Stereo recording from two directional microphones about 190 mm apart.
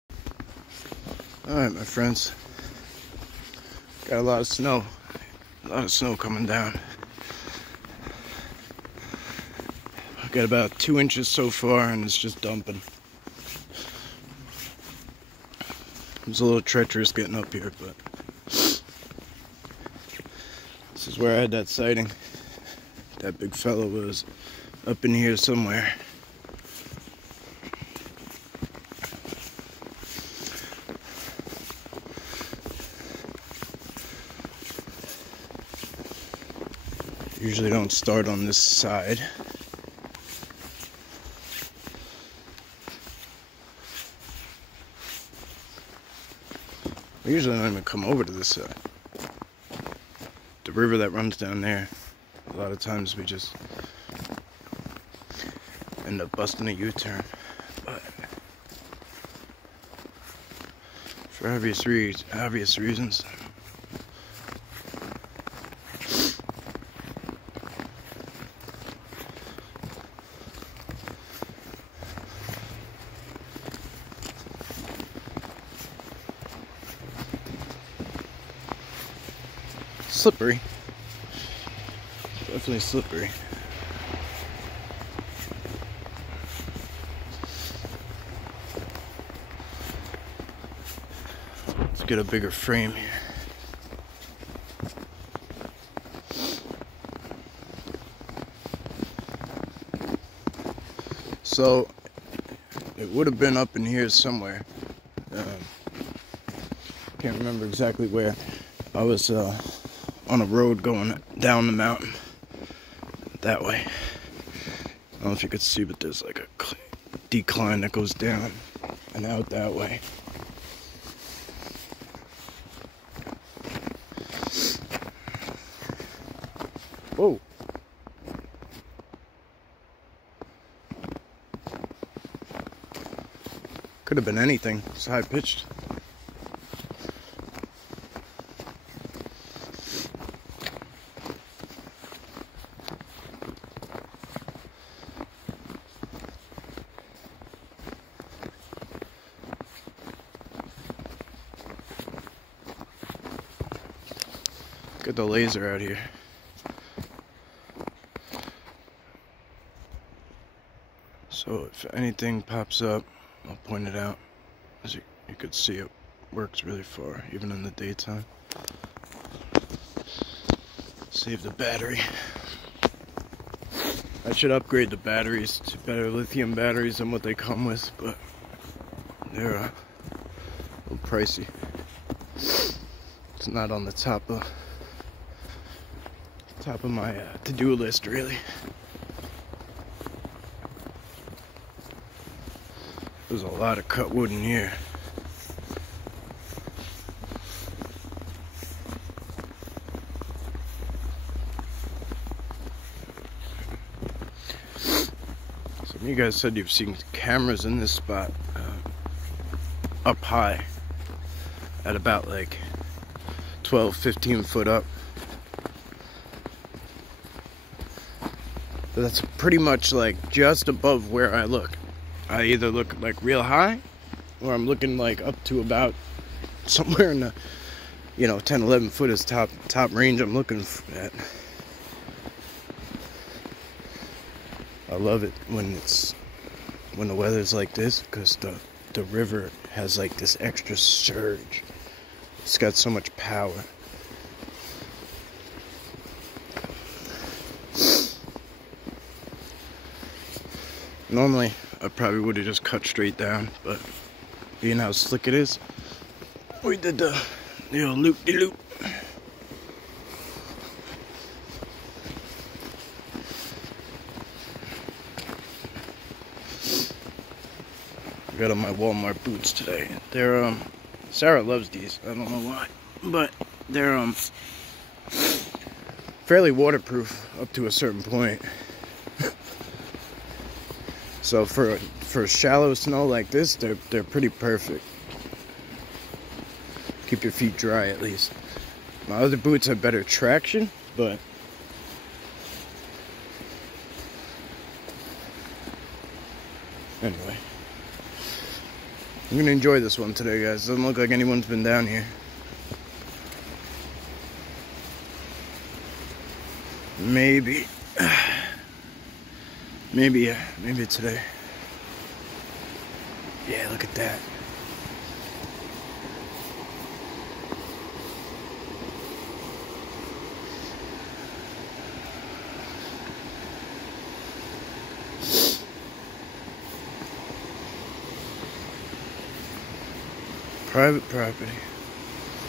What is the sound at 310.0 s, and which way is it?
Speech, 5° right (ahead or behind).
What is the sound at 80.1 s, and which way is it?
Speech, 20° right (ahead or behind).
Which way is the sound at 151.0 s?
5° left (ahead or behind).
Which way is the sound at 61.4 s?
Centre (ahead or behind).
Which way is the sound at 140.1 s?
5° left (ahead or behind).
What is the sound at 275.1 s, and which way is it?
Snort, 15° right (ahead or behind).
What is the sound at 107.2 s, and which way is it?
Speech, 30° right (ahead or behind).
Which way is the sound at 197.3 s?
15° left (ahead or behind).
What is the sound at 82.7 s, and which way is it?
Speech, 30° right (ahead or behind).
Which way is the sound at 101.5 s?
20° right (ahead or behind).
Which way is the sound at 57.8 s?
15° right (ahead or behind).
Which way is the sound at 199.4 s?
10° left (ahead or behind).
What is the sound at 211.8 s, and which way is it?
Speech, 5° right (ahead or behind).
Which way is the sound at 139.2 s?
5° left (ahead or behind).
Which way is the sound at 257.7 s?
10° right (ahead or behind).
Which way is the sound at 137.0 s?
20° right (ahead or behind).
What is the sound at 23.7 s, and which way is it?
Speech, 20° right (ahead or behind).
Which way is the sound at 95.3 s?
10° left (ahead or behind).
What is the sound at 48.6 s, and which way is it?
Walk, centre (ahead or behind).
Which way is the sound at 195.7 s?
5° left (ahead or behind).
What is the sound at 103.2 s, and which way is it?
Speech, 15° right (ahead or behind).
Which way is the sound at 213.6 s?
10° right (ahead or behind).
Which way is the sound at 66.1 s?
10° right (ahead or behind).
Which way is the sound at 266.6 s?
25° right (ahead or behind).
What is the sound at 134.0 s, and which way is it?
Speech, 20° right (ahead or behind).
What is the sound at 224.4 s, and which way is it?
Speech, 25° right (ahead or behind).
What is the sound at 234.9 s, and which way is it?
Speech, 20° right (ahead or behind).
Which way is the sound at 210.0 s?
5° right (ahead or behind).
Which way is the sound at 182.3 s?
5° left (ahead or behind).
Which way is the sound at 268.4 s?
20° right (ahead or behind).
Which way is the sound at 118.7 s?
20° left (ahead or behind).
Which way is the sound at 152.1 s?
15° left (ahead or behind).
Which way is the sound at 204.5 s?
15° right (ahead or behind).